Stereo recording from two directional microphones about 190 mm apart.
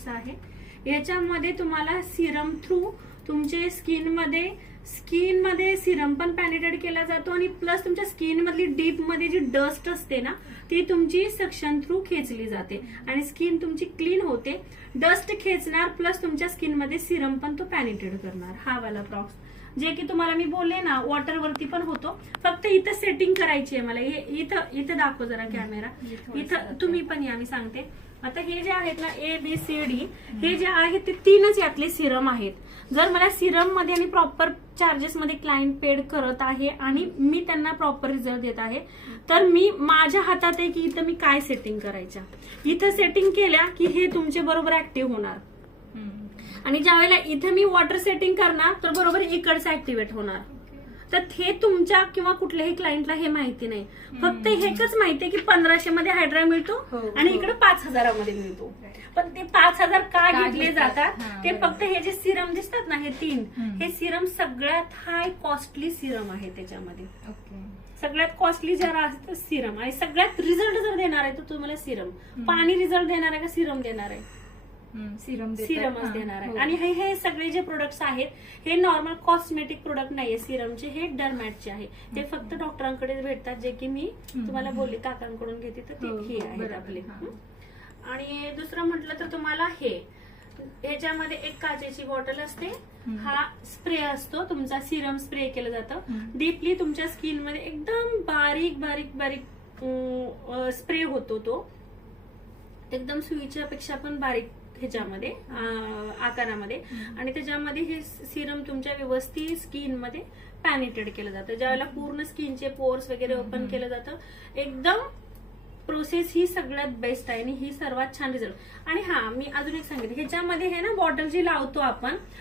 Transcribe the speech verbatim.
आहे. याच्यामध्ये तुम्हाला सिरम थ्रू तुमचे स्किन मध्ये स्किन मध्ये सिरम पण पेनिट्रेट केला जातो आणि प्लस तुमच्या स्किन मधली डीप मध्ये जी डस्ट असते ना ती तुमची सक्शन थ्रू खेचली जाते आणि स्किन तुमची क्लीन होते. डस्ट खेचणार प्लस तुमच्या स्किन मध्ये सिरम पण तो पेनिट्रेट करणार. हा वाला प्रॉक्स जे की तुम्हाला मी बोलले ना वॉटर वरती पण होतो. फक्त इथं सेटिंग करायची आहे मला. हे इथं इथं दाखव जरा कॅमेरा. इथं तुम्ही पण या मी सांगते. आता हे जे आहेत ना ए बी सी डी हे जे आहेत ते तीनच यातले सिरम आहेत. जर मला सिरम मध्ये आणि प्रॉपर चार्जेस मध्ये क्लायंट पेड करत आहे आणि मी त्यांना प्रॉपर रिझल्ट देत आहे तर मी माझ्या हातात आहे की इथं मी काय सेटिंग करायच्या. इथं सेटिंग केल्या की हे तुमचे बरोबर ऍक्टिव्ह होणार आणि ज्या वेळेला इथे मी वॉटर सेटिंग करणार तर बरोबर इकडचं ऍक्टिव्हेट होणार. तर हे तुमच्या किंवा कुठल्याही क्लायंटला हे माहिती नाही. फक्त हेच माहिती आहे की पंधराशे मध्ये हायड्रा मिळतो आणि इकडे पाच हजारामध्ये मिळतो. पण ते पाच हजार का घेतले जातात ते फक्त हे जे सिरम दिसतात ना हे तीन हे सिरम सगळ्यात हाय कॉस्टली सिरम आहे. त्याच्यामध्ये सगळ्यात कॉस्टली जरा असतं सिरम आणि सगळ्यात रिझल्ट जर देणार आहे तर तुम्हाला सिरम. पाणी रिझल्ट देणार आहे का सिरम देणार आहे? सिरम सिरमच देणार आहे. आणि हे हे सगळे जे प्रोडक्ट्स आहेत हे नॉर्मल कॉस्मेटिक प्रोडक्ट नाहीये सिरमचे. हे डरमॅटचे आहे. ते फक्त डॉक्टरांकडे भेटतात जे की मी तुम्हाला बोलले काकांकडून घेते तर ते हे आहेत आपले. आणि दुसरं म्हटलं तर तुम्हाला हे ह्याच्यामध्ये एक काचेची बॉटल असते. हा स्प्रे असतो तुमचा सिरम स्प्रे केलं जातं. डीपली तुमच्या स्किन मध्ये एकदम बारीक बारीक बारीक स्प्रे होतो. तो एकदम सुईच्या पेक्षा पण बारीक ह्याच्यामध्ये आकारामध्ये आणि त्याच्यामध्ये हे सिरम तुमच्या व्यवस्थित स्किन मध्ये पेनिट्रेट केलं जातं. ज्यावेळेला पूर्ण स्किनचे पोर्स वगैरे ओपन केलं जातं. एकदम प्रोसेस ही सगळ्यात बेस्ट आहे आणि ही सर्वात छान रिझल्ट. आणि हा मी अजून एक सांगितलं ह्याच्यामध्ये हे ना बॉटल जी लावतो आपण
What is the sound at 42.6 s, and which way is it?
A woman's voice, 30° right (ahead or behind).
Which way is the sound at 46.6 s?
25° right (ahead or behind).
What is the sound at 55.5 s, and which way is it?
A woman's voice, 10° right (ahead or behind).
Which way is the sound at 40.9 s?
30° right (ahead or behind).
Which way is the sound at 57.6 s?
Centre (ahead or behind).